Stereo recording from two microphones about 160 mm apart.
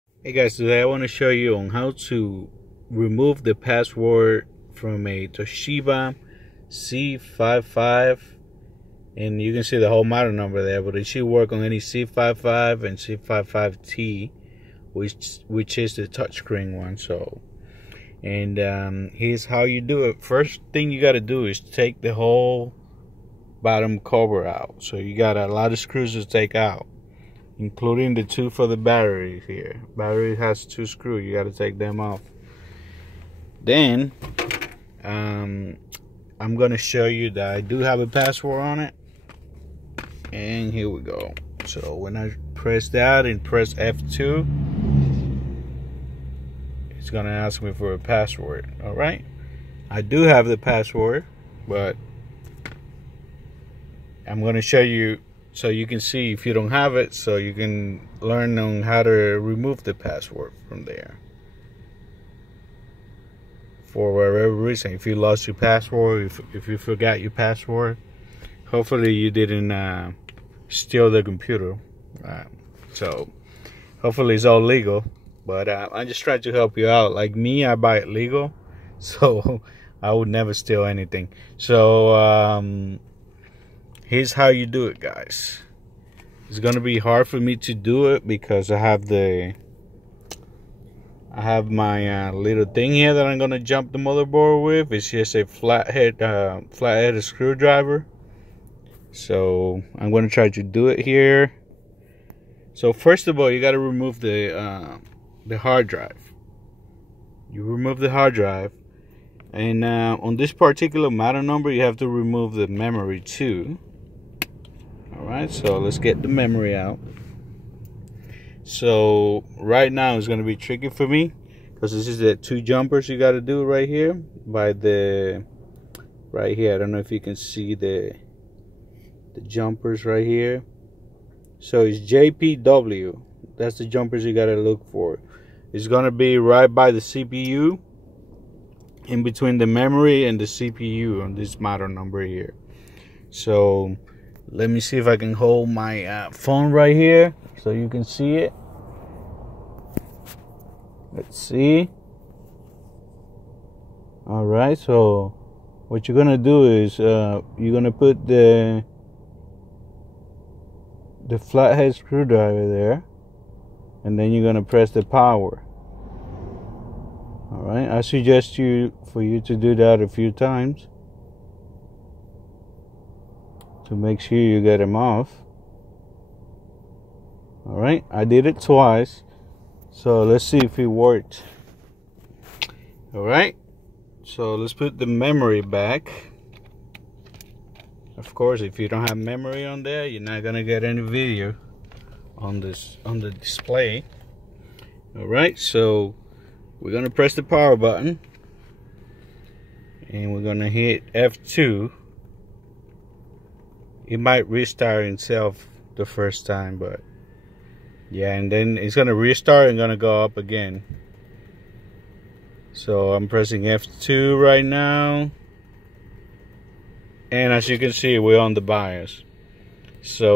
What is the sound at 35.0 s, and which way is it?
Speech, 10° right (ahead or behind).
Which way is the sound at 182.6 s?
5° right (ahead or behind).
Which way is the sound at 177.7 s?
Centre (ahead or behind).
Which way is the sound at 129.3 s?
10° right (ahead or behind).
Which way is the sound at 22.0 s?
10° right (ahead or behind).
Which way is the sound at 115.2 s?
Centre (ahead or behind).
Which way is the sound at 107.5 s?
10° right (ahead or behind).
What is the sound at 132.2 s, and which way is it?
Speech, 10° right (ahead or behind).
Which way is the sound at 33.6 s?
5° left (ahead or behind).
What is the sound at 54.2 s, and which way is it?
Speech, 15° right (ahead or behind).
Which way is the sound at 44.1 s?
10° right (ahead or behind).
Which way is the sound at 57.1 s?
20° right (ahead or behind).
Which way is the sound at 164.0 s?
Centre (ahead or behind).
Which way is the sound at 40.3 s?
5° right (ahead or behind).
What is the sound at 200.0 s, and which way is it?
Speech, 20° right (ahead or behind).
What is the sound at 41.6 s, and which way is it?
Speech, 20° right (ahead or behind).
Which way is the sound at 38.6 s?
20° right (ahead or behind).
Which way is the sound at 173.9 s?
Centre (ahead or behind).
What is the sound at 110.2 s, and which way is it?
Speech, centre (ahead or behind).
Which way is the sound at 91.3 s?
5° left (ahead or behind).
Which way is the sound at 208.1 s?
20° right (ahead or behind).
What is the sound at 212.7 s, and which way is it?
Speech, 30° right (ahead or behind).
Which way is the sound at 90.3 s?
Centre (ahead or behind).